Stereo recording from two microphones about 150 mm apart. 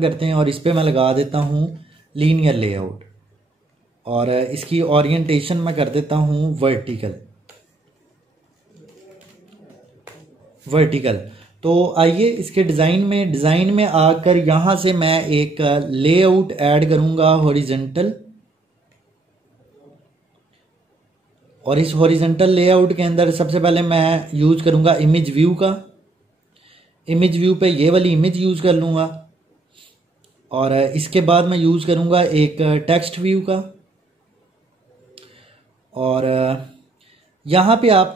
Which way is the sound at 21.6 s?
40° right (ahead or behind).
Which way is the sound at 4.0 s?
40° right (ahead or behind).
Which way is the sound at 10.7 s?
40° right (ahead or behind).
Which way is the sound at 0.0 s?
35° right (ahead or behind).